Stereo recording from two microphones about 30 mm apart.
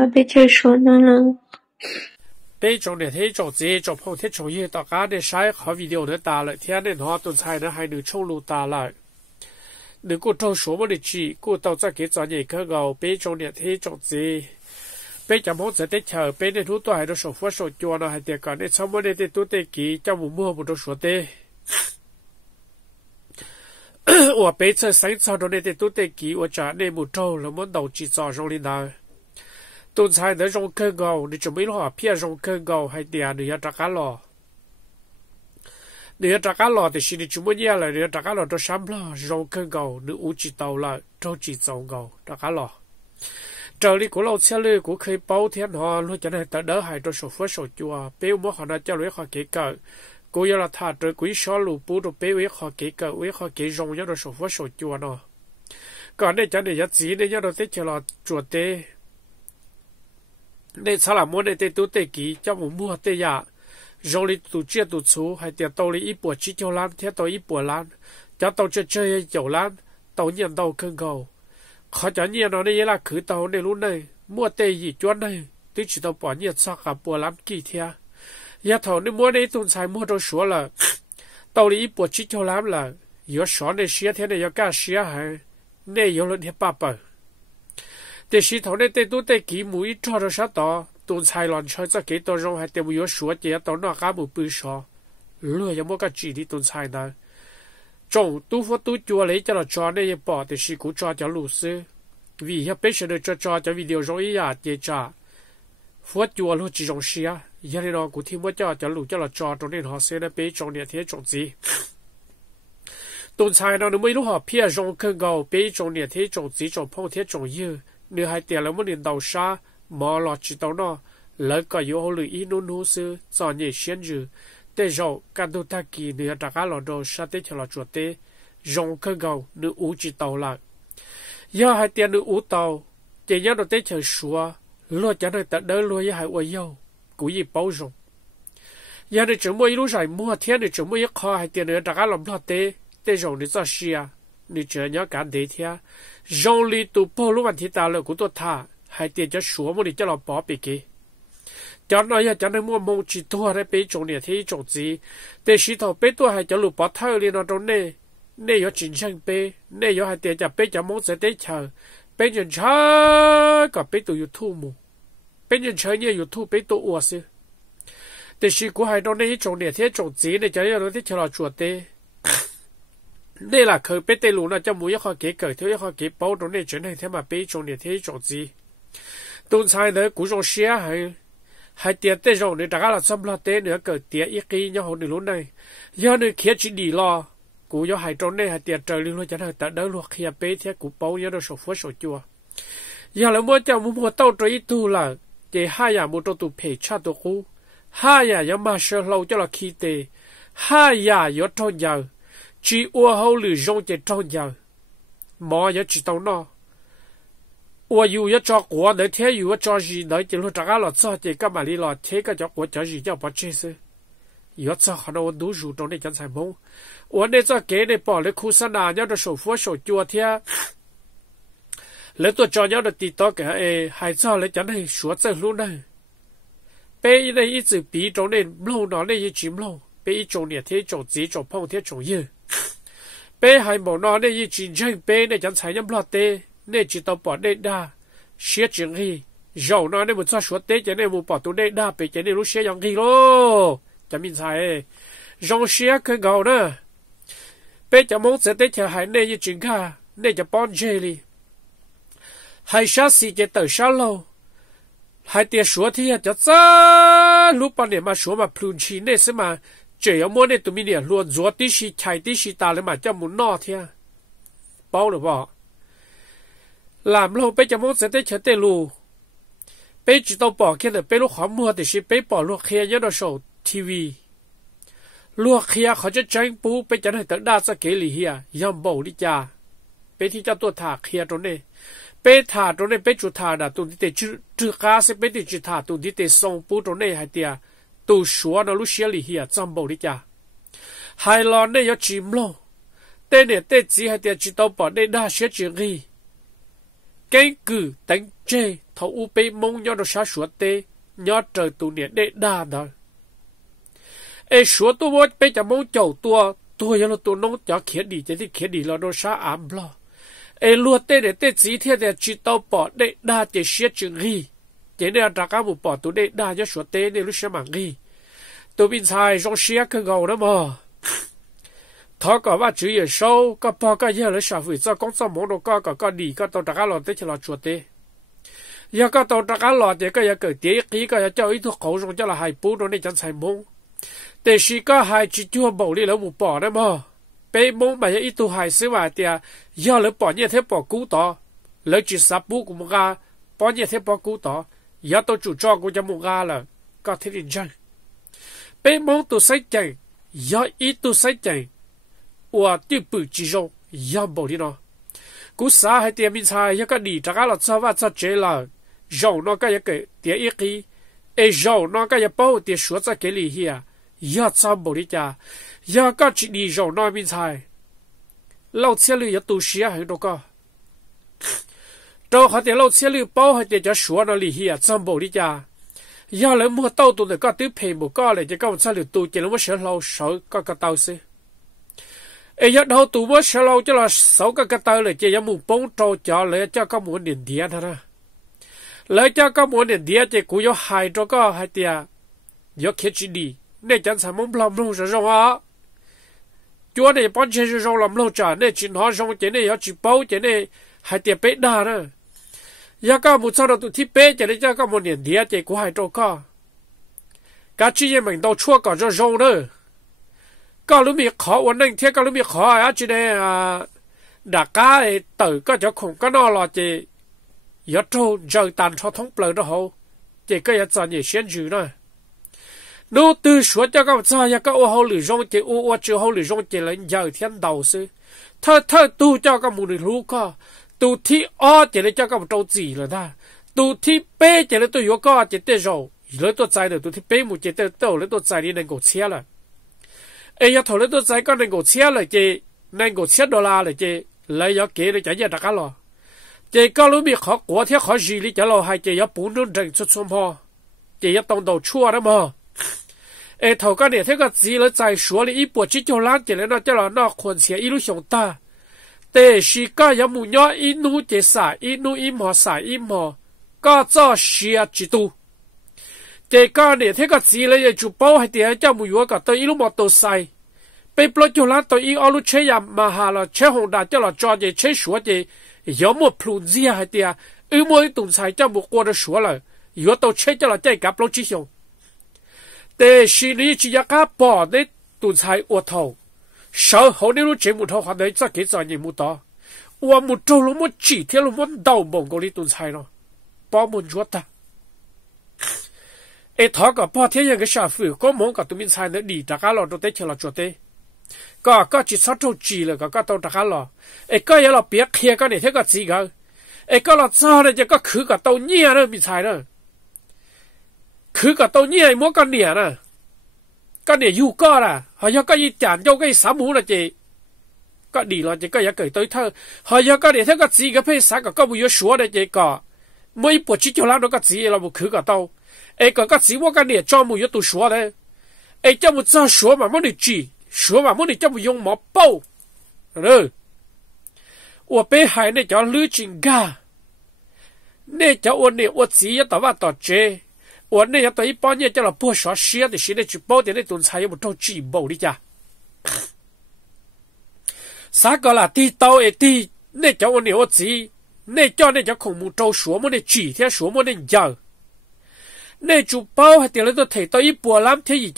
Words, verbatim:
俾佢說啦啦。đây trong để thấy chỗ gì chỗ phong thiết chỗ gì tao cá để sai khó video để ta lại thế nên họ tuần sai nó hay được châu lù ta lại đừng có trâu số mà để chỉ cô tao ra cái chỗ này cái gầu bên trong để thấy chỗ gì bên trong họ sẽ tới chờ bên để thu tôi hay nó số phút số chua nó hay tiền cả nên sau mới để tôi tới kỹ trong mùa mưa một số tê我每次生产到那点都得给我家那木头那么脑子早上的呢，都才那种更高，你准备了偏种更高还点你要咋个了？你要咋个了？但是你怎么样了？你要咋个了？都上不了，种更高，你无知道了，着急糟糕，咋个了？这里古老车里古可以包天哈，我真系等等系都手扶手脚啊，比我可能叫你学几个。cô yêu là thà tới quý số lù bù đồ bé với họ kỹ cỡ với họ kỹ rong nhau đồ sổ phốt sổ chùa nó còn đây cho nên giá trị này nhau đồ tết cho là chùa tê đây sao là muốn đây tê tú tê kỹ cho một mua tê ya rong đi tụ chia tụ số hay tiền tàu đi ít bùa chỉ cho lan theo tàu ít bùa lan cho tàu chơi chơi dầu lan tàu nhận tàu cơn cầu họ cho nhận nó đây là khử tàu này luôn này mua tê gì chuan này tôi chỉ tàu bỏ nhận sao cả bùa lan kỳ theo nhà thầu nếu mua đây tuần sai mua đâu số là tàu đi ít chỉ cho lắm là yếu số này xía thế này yếu cả xía hay này yếu lên hết ba bờ để xí thầu này tê tu tê kỹ mũi cho rồi sao đó tuần sai lòn chơi cho kỹ tàu rong hay tê mũi yếu số chỉ tàu nó cá mũi bự số lừa yếu mua cái gì đi tuần sai này trồng tu phô tu chua lấy cho là cho này bỏ để xí cũng cho cho lũ sư vì hiện bây giờ được cho cho cho video rong ý à để trả phô chua luôn chỉ rong xía giờ này nó cũng thêm một cho cho lũ cho là cho trong nên họ sẽ là bé trong nhà thế trong gì tuần sai nó mới lúc họ phía trong cơn gầu bé trong nhà thế trong gì trong phong thế trong như nếu hai tiền là một年đầu xa mà lọt chỉ tao nó lấy cả yếu hồ lưỡi in nôn hồ sư cho nhẹ xuyên dữ để rồi căn tu ta kỳ nếu đặt cả lọt đồ sa tết cho là chuột tê trong cơn gầu nếu u chỉ tao lại giờ hai tiền nếu u tao chỉ nhớ đồ tết chờ xua luôn cho nên tận đời luôn với hai uầy yêu cú gì bao dung, giờ này chúng tôi lúc này mua thiên này chúng tôi khó hay tiền này đại家làm thật thế, thế rồi này cho xia, này chỉ nhớ cả đấy thế, rồi li tụ bao lúc anh thì ta là cũng tốt thà, hay tiền cho số mà đi cho nó bỏ bị cái, cho nó giờ cho nó mua mông chỉ thua đấy bây trong này thế trong gì, để sĩ thầu bây tôi hay cho lục bỏ thao lên nó trong này, này có chính xác bây, này có hay tiền cho bây cho mông sẽ tới chờ, bây giờ chơi cả bây tôi thu mù. bên nhân chơi nhiều YouTube bên tổ uất chứ,แต่สิ่งกูให้ตอนนี้จงเนี่ยที่จงจีเนี่ยจะยังที่เราจวดเต้นี่แหละคือเป็นเตลูน่ะจะมุ่งข้อเกี่ยวกับที่ข้อเกี่ยวกับตรงนี้จนให้ที่มาเป็นจงเนี่ยที่จงจีตรงใช้เนี่ยกูจงเสียให้ให้เตี้ยเต้จงเนี่ย大家เราซ้ำละเต้เนี่ยเกิดเตี้ยอีกทีเนี่ยคนในรุ่นnàyยังเนี่ยเขียนจีดีรอกูยังให้ตรงนี้ให้เตี้ยเจอเรื่องจะให้แต่เดินลูกเขียนไปที่กูเป้ายังเราสูบฟุ้งสูบจัวยังแล้วมั่วจะมั่วเต้าตัวอีตัวละเจ้าห้าอย่างมั่วตัวตัวเพจชาตัวกูห้าอย่างยังมาเชื่อเราจะเราคิดเตะห้าอย่างยศทองยาวจีอัวเขาหรือจงเจทองยาวหมอยศจีตองนออัวอยู่ยศจอกหัวเนื้อเทียอยู่ยศจอจีเนื้อจะรู้จักอะไรซะเจ้าก็มาลีหล่อเทียก็จอกหัวจอจีจะปอดเชื่อซื้อยศจะขนาดดูรูตรงนี้จันทร์ใส่มงวันนี้จะเก๋ในปอดเลยคู่สนานยังจะสูบฟุ้งสูบจัวเทียแล้วตัวจอยังจะติดต่อกับเอหายใจเลยจันให้สวดใจรู้ได้被那一直比中的弄到那一只弄，被一种年天种子种碰天种叶，被还冇那那一只人被那人才人不得，那知道把那那写正气，然后那那么做说的，就那么把到那那被就那路写样气咯，就明才，让写更高呢，被就冇在那条海那一只卡，那就帮这里，还啥事就到啥咯。hai tia số thì cho cha lúc ban ngày mà số mà plun chi này xem mà chỉ có muốn này tụi mình này luôn ruột tí xí chạy tí xí ta lên mà cho muốn no thì bao được bỏ làm lâu bây giờ muốn sẽ tới chơi tê lu bây chỉ tao bỏ kia là bây lúc họ mua thì xí bây bỏ lúc kia nhớ nó sổ tivi lúc kia họ cho tranh bù bây giờ này tận đa sẽ kể lì hia yam bầu đi cha bây thì cho tôi thả kia trong này bây thả trong này bây chủ thả là tụi đi chữ chữ cá sẽ bây đi chữ thả tụi đi song bù trong này hay tiệt tụi số nó lúc xia lì hia trăm bầu đi cha hai lon này có chìm lo tên này tên gì hay tiệt chỉ tao bỏ đây đa xia chữ gì cái cử đánh chê thấu u bê mông nhau đồ xa sủa tê nhau trời tù niệm đệ đà đó ê sủa tu vô bê chả mông chầu tua tua nhau tu nông chả khía đi chứ thì khía đi là đồ xa ám lo ê lùa tê để tê chỉ thiên để chỉ tao bỏ đệ đà chế xế chừng ghi chế nên ra các một bỏ tu đệ đà cho sủa tê nên lúc xe mạng ghi tu bin xài trong xế cơ gầu đó mà thọ có ba chữ gì sâu có bao cái gì là xã hội cho công sản mong đồ có có có đi có tàu đặc lò tới chỉ là chuột tê, giờ có tàu đặc lò thì có giờ cái tiếng kỹ có giờ cho ít thuốc khẩu xong cho là hai bút nó nên chẳng xài mông,แต่是ก็hai chỉ chua bảo đi là một bỏ đấy mà, bé mông mà ít tu hai xíu mà thì giờ là bỏ như thế bỏ cú to, lấy chỉ sắp bút của một ga, bỏ như thế bỏ cú to, giờ tôi chủ cho của cho một ga là có thể định chân, bé mông tu say chạy, giờ ít tu say chạy我对不集中样保的呢，古啥还点名菜一个你这个了做法做这了，肉那个一个点一个，哎肉那个一包点说在给里去啊，要做保的家，要个只你肉那名菜，老车里要多些还多个，这还点老车里包还点叫说那里去啊，做保的家。要人摸到多的个都赔不个嘞，就讲车里多，就那么少老少个个到些。ê giờ đâu tụi mới sẽ lâu cho là sáu cái cái tay lại chỉ có một bốn trâu cho lấy cho các muốn điện điện thôi na lấy cho các muốn điện điện chỉ cũng có hai trâu có hai tia có khi chỉ đi nên chẳng sản mong làm lâu rồi rồi á chúa này bán chơi rồi làm lâu trả nên chỉ nói xong chỉ này có chỉ bao chỉ này hai tia bé đa nữa giờ các một sau đó tụi thích bé chỉ để cho các muốn điện điện chỉ cũng hai trâu có cái chuyện mình đâu chua cả cho rồi nữaก็รู้มีขอวันนึงเที่ยก็รู้มีขออ่ะจีเนี่ยดักก้าตื่นก็จะคงก็นอนรอจียัดโจเจอตันชอท้องเปลือยนะเขาจีก็ยังจะเนี่ยเสียนอยู่นะนู้ตื่นสวดจะก็จะยังก็ว่าเขาหรือร้องจีอ้วนจีเขาหรือร้องจีเลยเยอะเทียนดาวซิเธอเธอตู้เจ้าก็มูลรู้ก็ตู้ที่อ้อจีเลยเจ้าก็มันโตจีเลยนะตู้ที่เป๊ะจีเลยตัวยัวก็จีเตะโจเลยตัวใจเลยตู้ที่เป๊ะมูจีเตะโตเลยตัวใจนี่นั่งกูเชี่ยเลยเอ้ยถอดเลยตัวใจก็นั่งกูเชี่ยเลยจีนั่งกูเชี่ยดอลลาร์เลยจีเลยยักเกเลยจะยัดตะกันหรอจีก็รู้มีขอกลัวที่ขอจีเลยจะเราให้จียับปูนนู่นเร่งชุดชมพอจียับตรงตัวชั่วนะมั้งเอ้ถอดก็เนี่ยที่ก็จีเลยใจชัวเลยอีปวดชิจล้านจีเลยน่าจะเราน่าควรเสียอีลูกชงตาแต่ชีก็ยังมุ่งย่ออีนู้จีสายอีนู้อีหมอสายอีหมอก็จะเสียจีตูเจ้าก็เนี่ยที่ก็จีเลยจูเป้าให้เดี๋ยวเจ้ามุ่งย่อกับตัวอีลูกหมอตัวใส่ไปปลดจุฬาตัวอีอาลูเชียมาหาเราเชี่ยหงดาเจ้าเราจอดเชี่ยชัวเจ้ยอมหมดพลุนเสียให้เดียอือมวยตุ่นใส่เจ้าบุกกวดชัวเลยอยู่ตัวเชี่ยเจ้าเราใจกับเราชิชงแต่สิ่งนี้จีอยากกับปอดในตุ่นใส่อวดทองสาวเขาในรู้เจ้ามุดทองคนไหนจะเกิดจากยี่มุดต่อว่ามุดโจลมุดจีเที่ยวลมุดดาวมองกอลีตุ่นใส่เนาะปอมุดชัวตาไอ้ท้อกับพ่อเที่ยงกับชาฟิก็มองกับตุ่นใส่เนี่ยดีจากการเราตัวเตะเชลเราจวดเตก็ก็จิตสัตว์จีเลยก็ก็ต้องตะกันหรอไอ้ก็ยังเราเปียกเคียก็เนี่ยเท่ากับจีกันไอ้ก็เราเจ้าเนี่ยจะก็คือกับตัวเนี้ยนะมีชายนะคือกับตัวเนี้ยมั่วกันเนี่ยนะก็เนี่ยอยู่ก็ล่ะหอยก็ยิ่งจานโยก็ยิ่งสามหูละจีก็ดีละจีก็ยังเกิดตัวเธอหอยก็เนี่ยเท่ากับจีก็เพื่อสักก็บุยชัวเลยจีก็ไม่ปวดชิจล้านเราก็จีเราบุคือกับตัวไอ้ก็ก็จีมั่วกันเนี่ยจอมุยตัวชัวเลยไอ้เจ้ามุเจ้าชัวมามั่วนี่จี说嘛，我哋就不用毛包，了。我北海那叫旅行家，那叫我呢，我自己到话到这，我那要到一半年叫了不少时的时呢，去包的那顿菜也不着急包的家。啥个啦？地道诶地，那叫我呢，我自己，那叫那叫空木周说么呢？几天说么呢？样，那就包还点了都提到一波蓝天一。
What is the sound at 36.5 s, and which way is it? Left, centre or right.
Speech, right.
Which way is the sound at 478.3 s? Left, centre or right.
Right.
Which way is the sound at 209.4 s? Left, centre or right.
Right.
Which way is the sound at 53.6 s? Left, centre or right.
Right.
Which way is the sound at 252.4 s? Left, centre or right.
Right.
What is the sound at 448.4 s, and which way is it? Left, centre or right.
Speech, right.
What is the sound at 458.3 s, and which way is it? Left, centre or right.
Speech, right.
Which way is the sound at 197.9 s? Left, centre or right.
Right.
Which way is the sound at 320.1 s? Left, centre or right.
Right.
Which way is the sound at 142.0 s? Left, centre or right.
Right.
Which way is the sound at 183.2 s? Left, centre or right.
Right.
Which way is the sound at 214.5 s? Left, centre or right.
Right.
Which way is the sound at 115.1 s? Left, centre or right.
Centre.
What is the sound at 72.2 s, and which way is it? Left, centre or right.
Speech, right.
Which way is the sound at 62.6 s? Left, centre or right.
Centre.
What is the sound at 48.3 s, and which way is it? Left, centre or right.
Speech, right.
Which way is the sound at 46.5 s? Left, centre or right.
Right.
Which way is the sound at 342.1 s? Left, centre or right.
Centre.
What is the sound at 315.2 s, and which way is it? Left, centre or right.
Speech, right.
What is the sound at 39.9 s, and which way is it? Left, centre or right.
Speech, right.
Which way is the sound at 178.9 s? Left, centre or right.
Right.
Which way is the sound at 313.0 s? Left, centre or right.
Right.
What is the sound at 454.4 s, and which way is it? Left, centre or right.
Speech, right.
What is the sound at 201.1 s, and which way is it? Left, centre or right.
Speech, right.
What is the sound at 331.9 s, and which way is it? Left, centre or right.
Speech, right.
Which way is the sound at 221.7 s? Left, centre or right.
Right.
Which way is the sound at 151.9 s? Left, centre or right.
Right.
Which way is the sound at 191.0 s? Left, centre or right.
Right.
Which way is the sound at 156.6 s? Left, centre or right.
Right.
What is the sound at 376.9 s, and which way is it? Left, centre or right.
Speech, right.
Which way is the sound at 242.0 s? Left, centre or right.
Right.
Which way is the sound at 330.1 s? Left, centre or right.
Right.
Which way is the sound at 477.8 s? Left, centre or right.
Centre.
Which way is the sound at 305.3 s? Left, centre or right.
Right.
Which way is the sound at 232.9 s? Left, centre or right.
Right.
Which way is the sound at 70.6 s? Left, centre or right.
Centre.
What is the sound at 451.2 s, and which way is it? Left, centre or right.
Speech, right.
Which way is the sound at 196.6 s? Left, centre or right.
Right.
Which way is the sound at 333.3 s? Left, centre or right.
Right.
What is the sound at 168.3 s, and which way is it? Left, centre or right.
Speech, right.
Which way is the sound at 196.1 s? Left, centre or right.
Right.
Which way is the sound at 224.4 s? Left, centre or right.
Right.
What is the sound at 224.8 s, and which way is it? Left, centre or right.
Speech, right.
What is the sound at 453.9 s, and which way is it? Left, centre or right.
Speech, right.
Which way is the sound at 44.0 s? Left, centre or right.
Right.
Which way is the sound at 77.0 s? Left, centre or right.
Right.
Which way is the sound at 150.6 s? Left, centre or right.
Right.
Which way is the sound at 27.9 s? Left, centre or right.
Right.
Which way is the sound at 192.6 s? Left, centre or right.
Right.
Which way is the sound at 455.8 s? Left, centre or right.
Right.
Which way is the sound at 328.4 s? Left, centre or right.
Right.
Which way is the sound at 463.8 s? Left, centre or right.
Right.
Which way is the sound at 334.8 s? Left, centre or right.
Right.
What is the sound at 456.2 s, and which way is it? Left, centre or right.
Speech, right.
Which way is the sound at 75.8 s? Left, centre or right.
Centre.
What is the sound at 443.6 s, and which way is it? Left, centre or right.
Speech, right.